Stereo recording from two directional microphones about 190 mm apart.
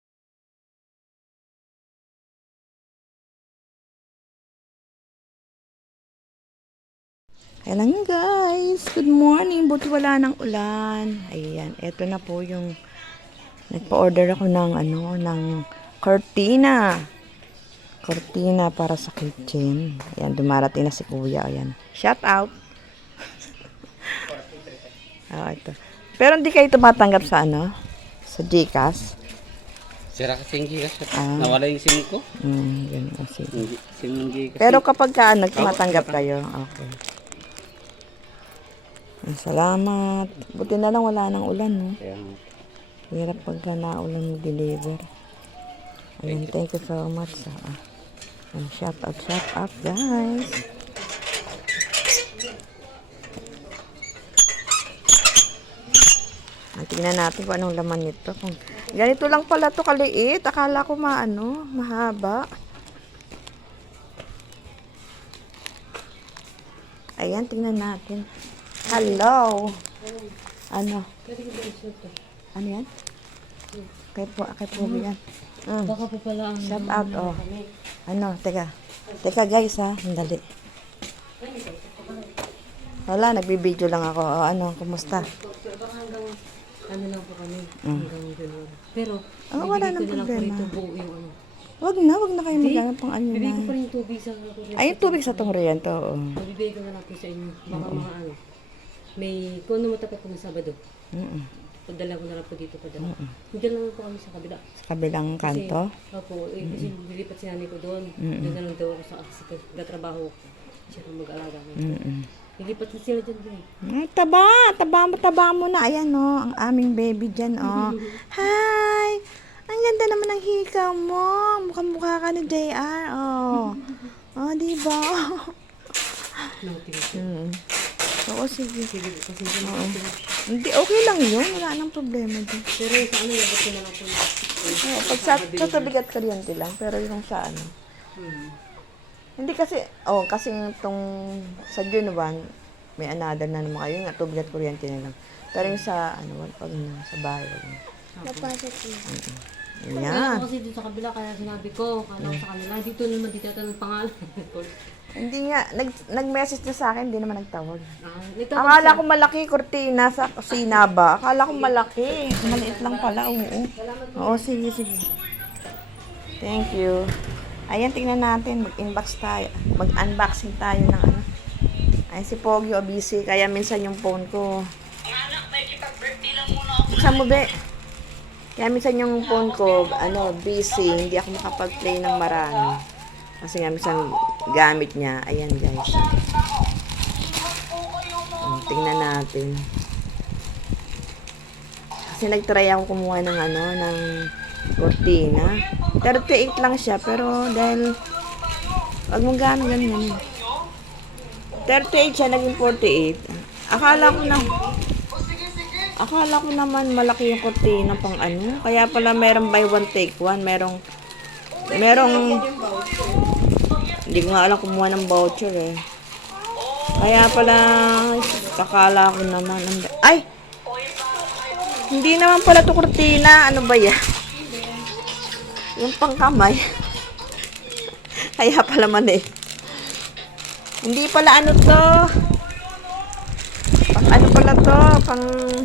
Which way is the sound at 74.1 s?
15° left (ahead or behind).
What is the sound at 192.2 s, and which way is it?
Speech, 20° left (ahead or behind).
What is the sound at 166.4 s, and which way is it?
Speech, 25° left (ahead or behind).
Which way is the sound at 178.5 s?
10° left (ahead or behind).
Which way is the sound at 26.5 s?
5° left (ahead or behind).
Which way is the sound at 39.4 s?
35° left (ahead or behind).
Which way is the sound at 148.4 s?
20° right (ahead or behind).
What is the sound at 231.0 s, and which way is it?
Speech, 20° left (ahead or behind).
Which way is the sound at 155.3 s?
15° left (ahead or behind).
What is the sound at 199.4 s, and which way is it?
Speech, 20° left (ahead or behind).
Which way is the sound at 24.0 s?
Centre (ahead or behind).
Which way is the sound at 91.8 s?
25° left (ahead or behind).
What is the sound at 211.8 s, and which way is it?
Speech, 30° left (ahead or behind).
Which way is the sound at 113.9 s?
40° left (ahead or behind).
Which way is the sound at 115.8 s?
20° left (ahead or behind).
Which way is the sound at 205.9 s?
25° left (ahead or behind).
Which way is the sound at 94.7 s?
30° left (ahead or behind).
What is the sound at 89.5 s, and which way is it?
Speech, 15° left (ahead or behind).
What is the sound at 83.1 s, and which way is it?
Speech, 20° left (ahead or behind).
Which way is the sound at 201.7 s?
30° left (ahead or behind).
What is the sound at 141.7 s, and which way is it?
A woman's voice, 15° left (ahead or behind).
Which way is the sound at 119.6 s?
15° left (ahead or behind).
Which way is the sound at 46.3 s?
25° left (ahead or behind).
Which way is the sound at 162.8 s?
30° left (ahead or behind).